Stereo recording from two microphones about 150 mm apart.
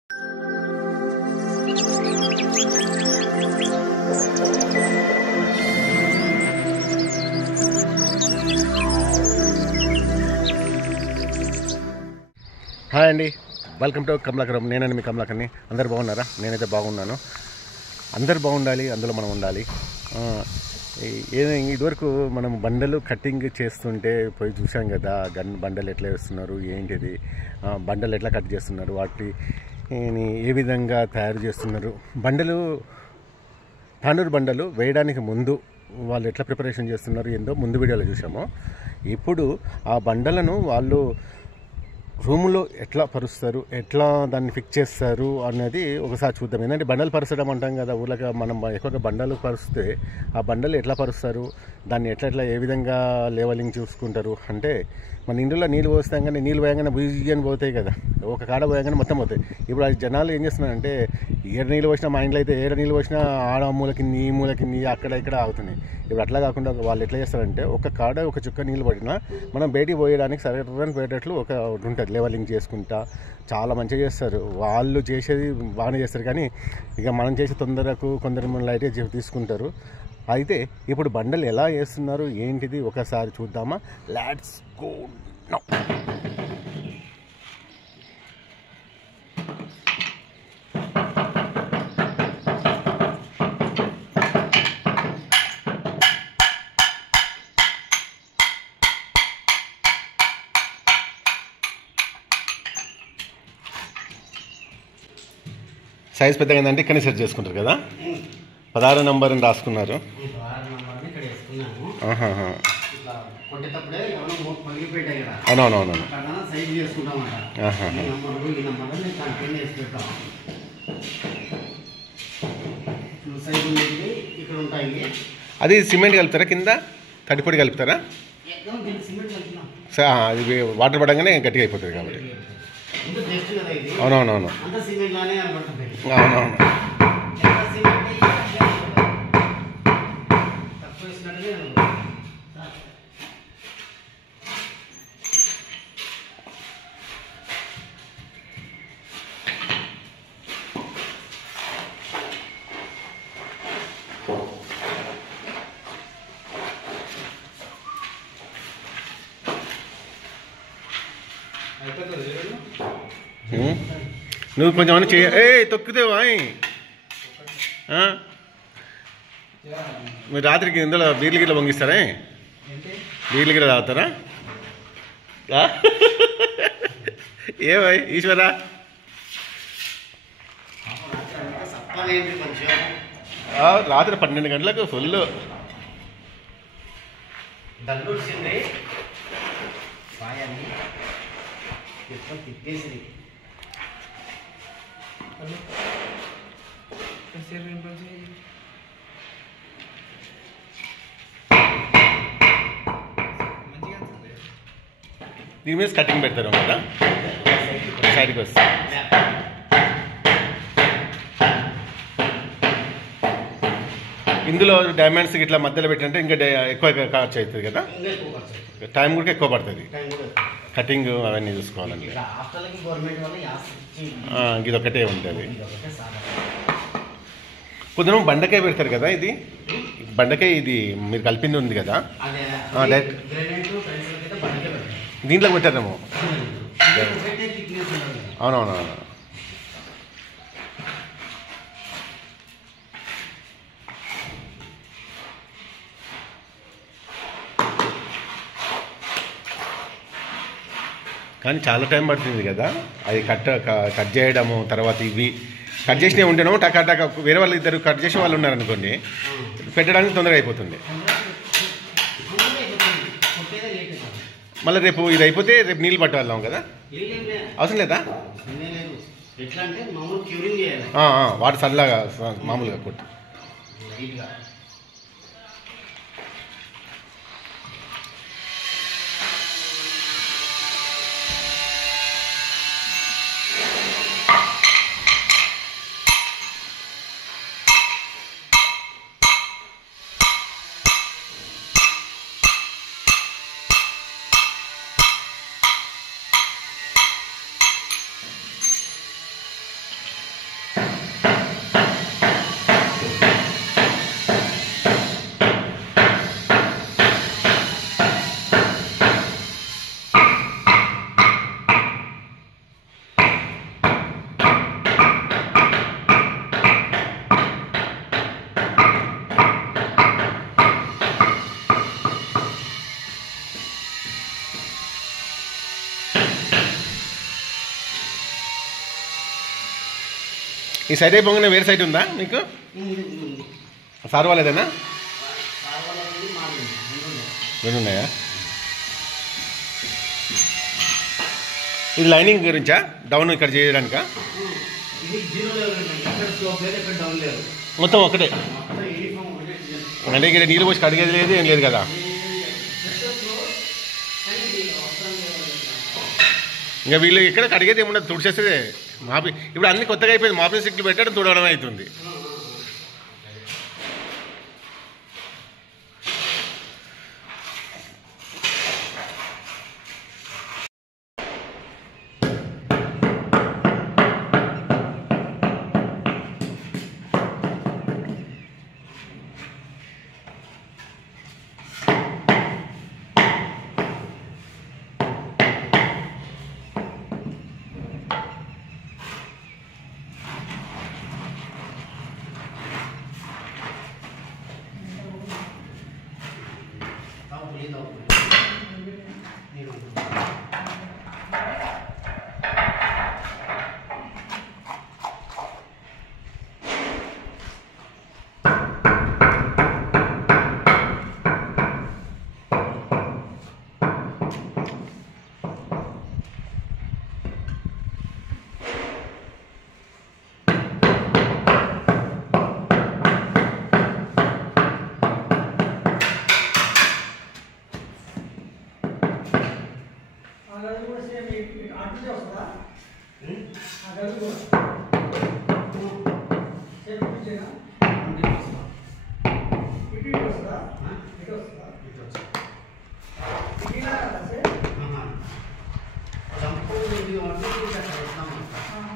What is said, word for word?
Hi అండి, welcome to Kamalakaram. నేనని మీ కమలాకర్ని. అందరు బాగున్నారా? నేనైతే బాగున్నాను. అందరు బాగుండాలి, అందులో మనం ఉండాలి. ఇదివరకు మనం బండలు కటింగ్ చేస్తుంటే పోయి చూసాం కదా, గన్ బండలు ఎట్లా వేస్తున్నారు, ఏంటిది, బండలు ఎట్లా కట్ చేస్తున్నారు, వాటిని ఏ విధంగా తయారు చేస్తున్నారు, బండలు తాండూరు బండలు వేయడానికి ముందు వాళ్ళు ఎట్లా ప్రిపరేషన్ చేస్తున్నారు ఏందో ముందు వీడియోలో చూసాము. ఇప్పుడు ఆ బండలను వాళ్ళు రూములో ఎట్లా పరుస్తారు, ఎట్లా దాన్ని ఫిక్స్ చేస్తారు అనేది ఒకసారి చూద్దాం. ఏంటంటే బండలు పరచడం అంటాం కదా ఊళ్ళకి, మనం ఎక్కువగా బండలు పరుస్తే ఆ బండలు ఎట్లా పరుస్తారు, దాన్ని ఎట్లా ఎట్లా ఏ విధంగా లెవెలింగ్ చూసుకుంటారు అంటే, మన ఇంట్లో నీళ్ళు పోస్తాం కానీ నీళ్ళు పోయంగానే బియ్యని పోతాయి కదా, ఒక కాడ పోయంగానే మొత్తం పోతాయి. ఇప్పుడు ఆ జనాలు ఏం చేస్తున్నారంటే, ఏడు నీళ్ళు పోసినా, మా ఇంట్లో అయితే ఏడు నీళ్ళు పోసినా ఆడ మూలకి నీ మూలకి నీ అక్కడ ఇక్కడ ఆగుతున్నాయి. ఇప్పుడు అట్లా కాకుండా వాళ్ళు ఎట్లా చేస్తారంటే, ఒక కాడ ఒక చుక్క నీళ్ళు పడినా మనం బయటికి పోయడానికి సరైన పోయేటట్లు ఒక ఉంటుంది, లెవెలింగ్ చేసుకుంటా చాలా మంచిగా చేస్తారు. వాళ్ళు చేసేది బాగానే చేస్తారు, కానీ ఇక మనం చేసే తొందరకు కొందరు మన లైటే తీసుకుంటారు. అయితే ఇప్పుడు బండలు ఎలా వేస్తున్నారు ఏంటిది ఒకసారి చూద్దామా? Let's go now. సైజ్ పెద్దగా ఏంటంటే ఇక్కడనే సెట్ చేసుకుంటారు కదా, పదహారు నంబర్ అని రాసుకున్నారు. అవునవునవును. అది సిమెంట్ కలుపుతారా, కింద తడిపొడి కలుపుతారా? అది వాటర్ పడంగానే గట్టిగా అయిపోతుంది కాబట్టి. అవునవునవును అవునవును. నువ్వు కొంచెం చేయ ఏ తొక్కితేవా? మీరు రాత్రికి ఇందులో బీర్లు గిట్ల పొంగిస్తారా? బీర్లు గిట్ల తాగుతారా? ఏమై ఈశ్వరా, రాత్రి పన్నెండు గంటలకు ఫుల్ తిప్పేసి దీని మీద కటింగ్ పెడతారు కదా, సైడ్కి వస్తుంది. ఇందులో డైమండ్స్ ఇట్లా మధ్యలో పెట్టినట్టే ఇంకా ఎక్కువ ఖర్చు అవుతుంది కదా, టైం కూడా ఎక్కువ పడుతుంది కటింగ్ అవన్నీ చూసుకోవాలండి. ఇది ఒకటే ఉంటుంది. కొందరు బండకాయ పెడతారు కదా, ఇది బండకాయ ఇది మీరు కలిపింది ఉంది కదా, దీంట్లో పెట్టారేమో. అవునవునవును. కానీ చాలా టైం పడుతుంది కదా అది కట్ కట్ చేయడము. తర్వాత ఇవి కట్ చేసినవి ఉంటేనేమో టకా టకా వేరే వాళ్ళు ఇద్దరు కట్ చేసే వాళ్ళు ఉన్నారనుకోండి, పెట్టడానికి తొందరగా అయిపోతుంది. మళ్ళీ రేపు ఇది అయిపోతే రేపు నీళ్ళు పట్టగలం కదా, అవసరం లేదా? వాటర్ చల్లగా మామూలుగా కొట్టు. ఈ సైడ్ అయిపోగానే వేరే సైడ్ ఉందా మీకు? సార్ వాళ్ళేదేనా? రెండు ఉన్నాయా? ఇది లైనింగ్ గురించా డౌన్ ఇక్కడ చేయడానికా? మొత్తం ఒకటే అంటే ఇక్కడ నీళ్ళు పోసి కడిగేది లేదు ఏం లేదు కదా. ఇంకా వీళ్ళు ఇక్కడ కడిగేది ఏముండదు, తుడిచేస్తే మాపి. ఇప్పుడు అన్ని కొత్తగా అయిపోయింది, మాపి సిక్లు పెట్టడం తుడవడం అవుతుంది.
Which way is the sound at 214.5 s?
15° left (ahead or behind).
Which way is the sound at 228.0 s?
10° left (ahead or behind).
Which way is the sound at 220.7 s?
10° left (ahead or behind).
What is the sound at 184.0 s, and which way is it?
A man's voice, 10° left (ahead or behind).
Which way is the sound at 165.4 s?
15° left (ahead or behind).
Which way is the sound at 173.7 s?
Centre (ahead or behind).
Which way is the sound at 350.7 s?
35° left (ahead or behind).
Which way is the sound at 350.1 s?
15° left (ahead or behind).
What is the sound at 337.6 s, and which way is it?
Speech, 15° left (ahead or behind).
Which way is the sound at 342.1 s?
45° left (ahead or behind).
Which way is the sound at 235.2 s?
15° left (ahead or behind).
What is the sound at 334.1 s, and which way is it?
A man's voice, 35° left (ahead or behind).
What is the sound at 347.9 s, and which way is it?
Speech, 5° left (ahead or behind).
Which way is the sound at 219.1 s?
10° left (ahead or behind).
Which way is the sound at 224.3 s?
5° left (ahead or behind).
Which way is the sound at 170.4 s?
Centre (ahead or behind).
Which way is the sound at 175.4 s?
5° right (ahead or behind).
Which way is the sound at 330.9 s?
25° left (ahead or behind).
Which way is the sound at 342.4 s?
20° left (ahead or behind).